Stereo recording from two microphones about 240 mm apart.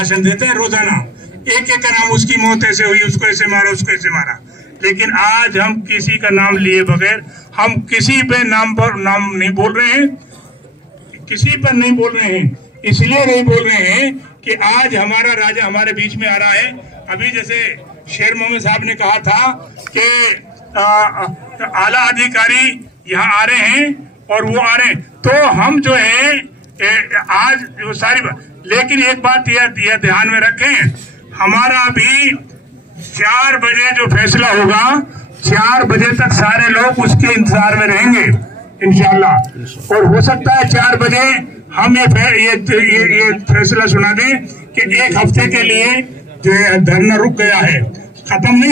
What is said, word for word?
भाषण देते हैं रोजाना, एक एक का नाम, उसकी मौत ऐसे हुई, उसको ऐसे मारा, उसको ऐसे मारा। लेकिन आज हम किसी का नाम लिए बगैर, हम किसी पे नाम पर नाम नहीं बोल रहे हैं, किसी पर नहीं बोल रहे हैं। इसलिए नहीं बोल रहे हैं कि आज हमारा राजा हमारे बीच में आ रहा है। अभी जैसे शेर मोहम्मद साहब ने कहा था कि आला अधिकारी यहाँ आ रहे हैं और वो आ रहे हैं, तो हम जो है ए, आज वो सारी, लेकिन एक बात यह ध्यान में रखें, हमारा भी चार बजे जो फैसला होगा, चार बजे तक सारे लोग उसके इंतजार में रहेंगे इंशाल्लाह। और हो सकता है चार बजे हम ये ये ये, ये फैसला सुना दें कि एक हफ्ते के लिए जो है धरना रुक गया है, खत्म नहीं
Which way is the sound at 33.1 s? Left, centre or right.
Centre.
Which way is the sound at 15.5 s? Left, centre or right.
Left.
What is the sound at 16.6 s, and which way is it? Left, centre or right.
A man's voice, left.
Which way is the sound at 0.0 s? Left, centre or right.
Centre.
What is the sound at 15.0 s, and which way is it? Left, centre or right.
A man's voice, left.